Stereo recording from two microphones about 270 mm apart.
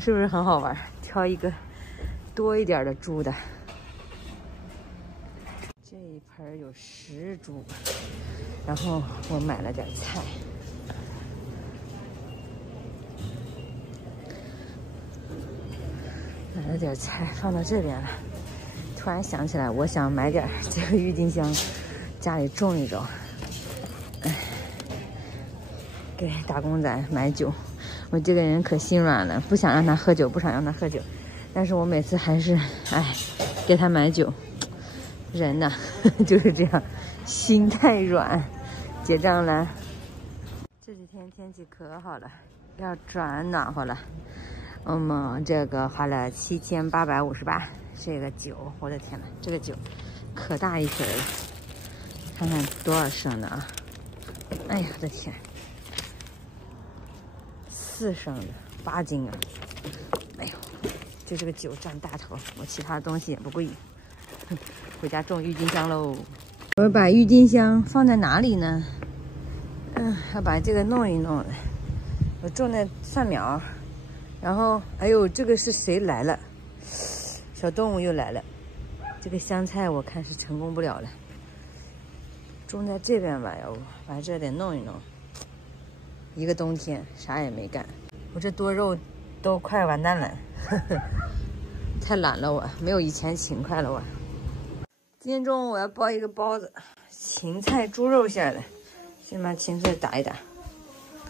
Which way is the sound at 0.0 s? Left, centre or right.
Centre.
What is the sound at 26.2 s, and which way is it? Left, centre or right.
A woman's voice, centre.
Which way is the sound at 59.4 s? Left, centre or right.
Centre.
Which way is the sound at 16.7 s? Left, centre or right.
Centre.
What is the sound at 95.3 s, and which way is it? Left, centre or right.
A woman's voice, centre.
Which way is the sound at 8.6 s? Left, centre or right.
Centre.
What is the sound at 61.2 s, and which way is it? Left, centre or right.
A woman's voice, centre.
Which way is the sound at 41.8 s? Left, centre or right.
Centre.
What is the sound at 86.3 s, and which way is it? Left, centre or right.
A woman's voice, centre.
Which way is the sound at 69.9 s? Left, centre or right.
Centre.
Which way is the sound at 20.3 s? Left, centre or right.
Centre.